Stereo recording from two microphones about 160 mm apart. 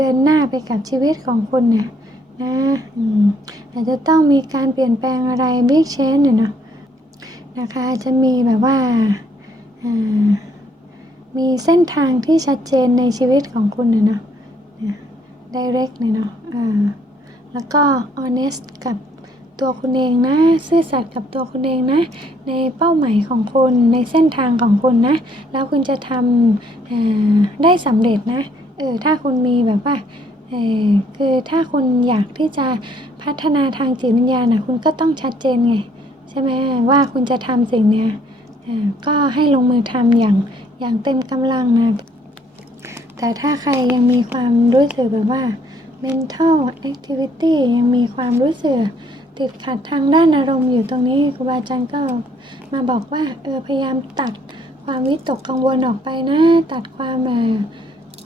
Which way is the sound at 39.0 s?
30° right (ahead or behind).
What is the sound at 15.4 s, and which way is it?
A woman's voice, 25° right (ahead or behind).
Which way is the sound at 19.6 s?
25° right (ahead or behind).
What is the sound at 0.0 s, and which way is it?
A woman's voice, 25° right (ahead or behind).